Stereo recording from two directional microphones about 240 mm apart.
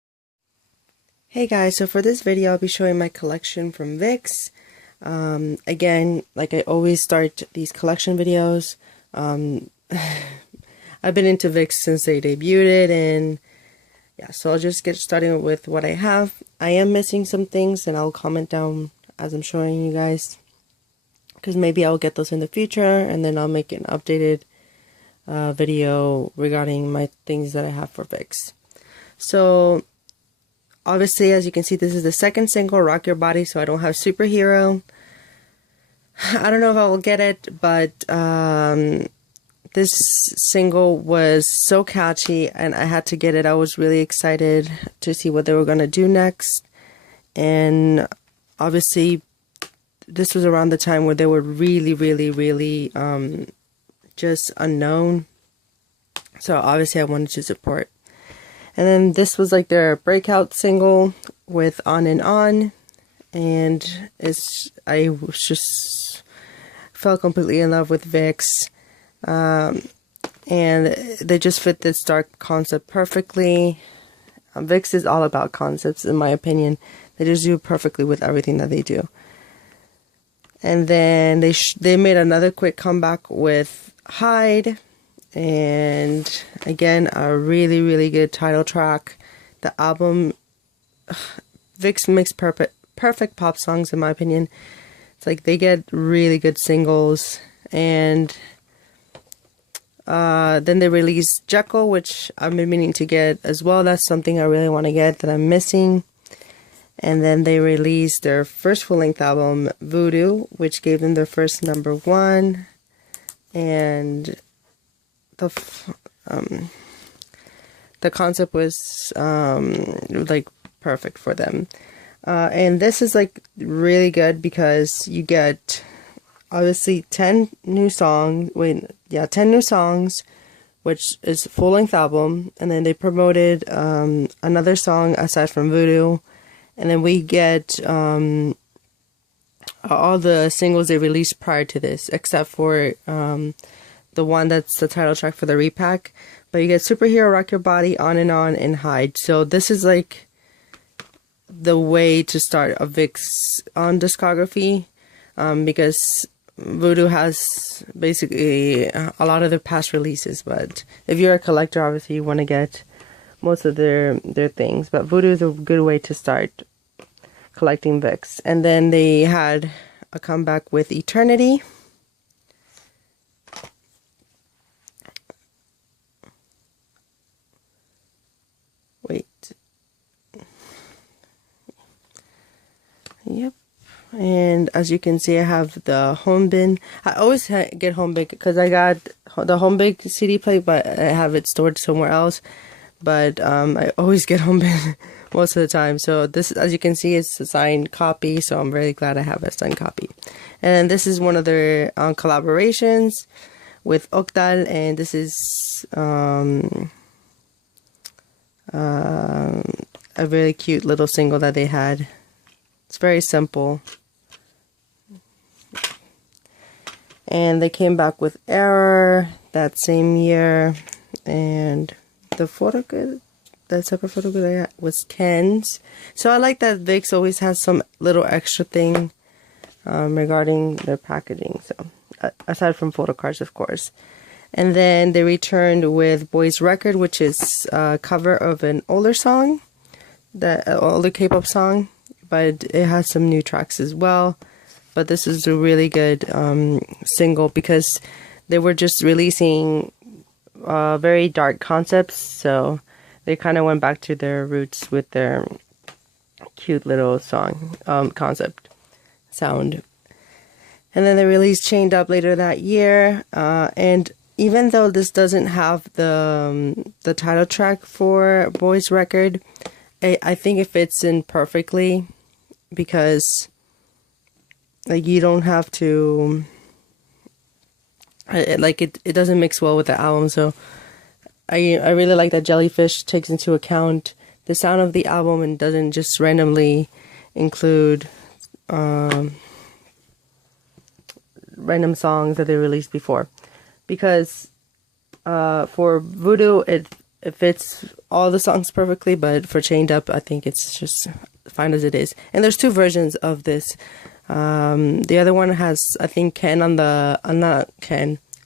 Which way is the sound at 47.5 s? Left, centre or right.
Left.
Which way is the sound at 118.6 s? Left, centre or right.
Left.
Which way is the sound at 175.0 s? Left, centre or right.
Left.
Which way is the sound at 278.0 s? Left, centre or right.
Left.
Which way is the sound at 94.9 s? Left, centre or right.
Left.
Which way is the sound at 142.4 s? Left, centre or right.
Left.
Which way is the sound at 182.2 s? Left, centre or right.
Left.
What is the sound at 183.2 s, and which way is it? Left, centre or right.
Speech, left.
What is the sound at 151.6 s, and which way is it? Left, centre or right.
Speech, left.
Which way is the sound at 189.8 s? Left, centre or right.
Left.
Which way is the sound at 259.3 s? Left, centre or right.
Left.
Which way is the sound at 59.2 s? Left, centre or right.
Centre.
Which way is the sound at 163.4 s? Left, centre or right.
Right.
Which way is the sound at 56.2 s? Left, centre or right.
Left.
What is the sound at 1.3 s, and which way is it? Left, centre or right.
Speech, left.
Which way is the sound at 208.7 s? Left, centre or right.
Left.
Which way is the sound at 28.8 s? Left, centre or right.
Left.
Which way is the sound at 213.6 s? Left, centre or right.
Left.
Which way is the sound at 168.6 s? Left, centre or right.
Left.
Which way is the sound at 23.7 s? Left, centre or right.
Left.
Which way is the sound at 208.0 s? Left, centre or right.
Left.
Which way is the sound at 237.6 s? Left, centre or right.
Left.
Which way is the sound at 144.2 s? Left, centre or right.
Left.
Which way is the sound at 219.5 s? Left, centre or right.
Left.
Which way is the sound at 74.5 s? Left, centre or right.
Centre.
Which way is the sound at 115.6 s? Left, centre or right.
Left.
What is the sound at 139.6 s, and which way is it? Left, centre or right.
Speech, left.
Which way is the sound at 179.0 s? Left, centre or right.
Left.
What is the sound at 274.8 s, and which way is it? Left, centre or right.
Speech, left.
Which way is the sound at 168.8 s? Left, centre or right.
Left.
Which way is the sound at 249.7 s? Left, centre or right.
Centre.